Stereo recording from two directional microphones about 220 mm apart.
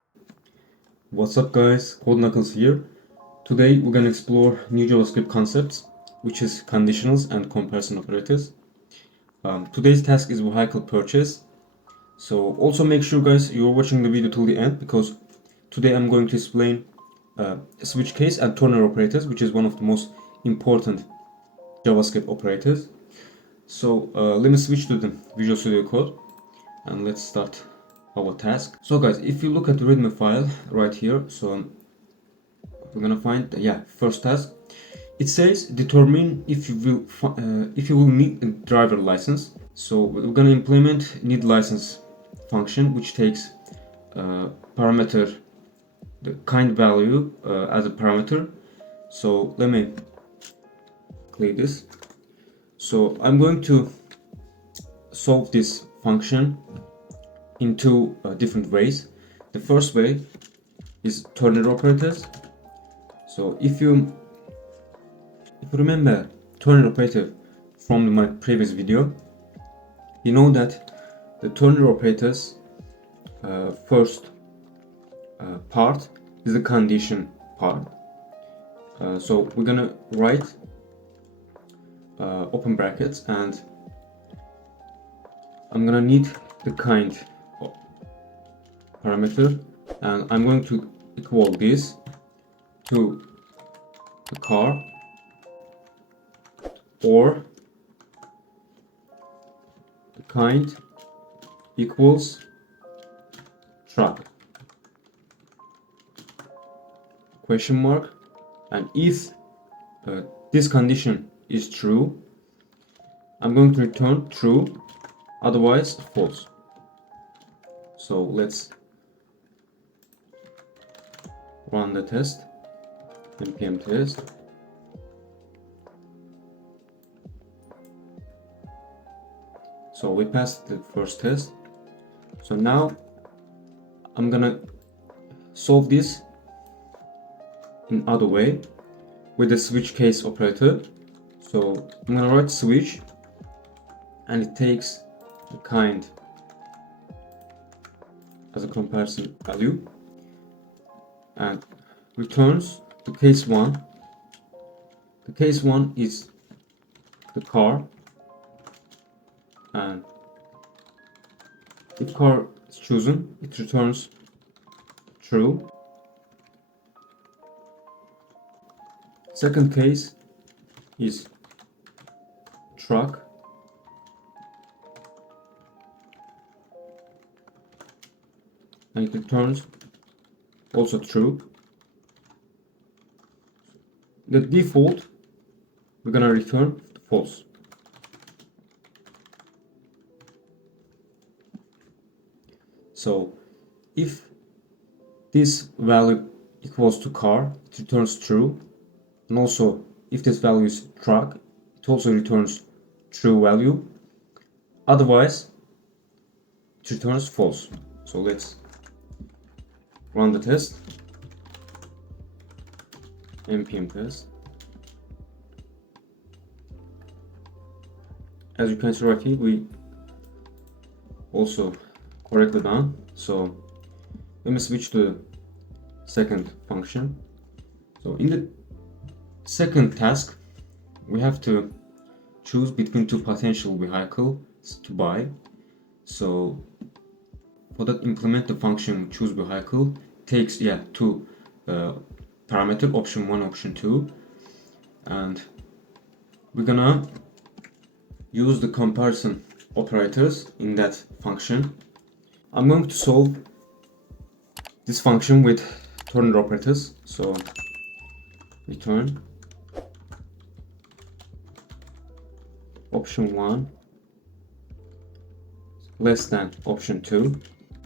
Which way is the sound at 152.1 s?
45° right (ahead or behind).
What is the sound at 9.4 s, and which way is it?
Speech, 45° right (ahead or behind).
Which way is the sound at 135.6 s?
45° right (ahead or behind).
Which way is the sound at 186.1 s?
45° right (ahead or behind).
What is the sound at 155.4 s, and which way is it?
Speech, 45° right (ahead or behind).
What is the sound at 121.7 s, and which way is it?
Speech, 45° right (ahead or behind).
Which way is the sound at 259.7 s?
Centre (ahead or behind).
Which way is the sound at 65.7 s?
45° right (ahead or behind).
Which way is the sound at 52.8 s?
45° right (ahead or behind).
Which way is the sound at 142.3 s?
45° right (ahead or behind).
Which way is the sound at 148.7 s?
45° right (ahead or behind).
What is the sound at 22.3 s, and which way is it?
Speech, 45° right (ahead or behind).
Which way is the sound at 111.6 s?
45° right (ahead or behind).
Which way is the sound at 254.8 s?
45° right (ahead or behind).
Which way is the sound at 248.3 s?
45° right (ahead or behind).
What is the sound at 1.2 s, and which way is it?
Speech, 40° right (ahead or behind).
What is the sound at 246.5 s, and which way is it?
Speech, 45° right (ahead or behind).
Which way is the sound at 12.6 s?
45° right (ahead or behind).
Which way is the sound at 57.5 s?
45° right (ahead or behind).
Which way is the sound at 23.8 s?
45° right (ahead or behind).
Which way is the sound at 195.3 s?
45° right (ahead or behind).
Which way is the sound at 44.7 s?
40° right (ahead or behind).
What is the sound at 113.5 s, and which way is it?
Speech, 45° right (ahead or behind).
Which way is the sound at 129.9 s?
45° right (ahead or behind).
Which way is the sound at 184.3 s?
45° right (ahead or behind).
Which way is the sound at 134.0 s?
45° right (ahead or behind).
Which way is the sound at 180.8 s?
45° right (ahead or behind).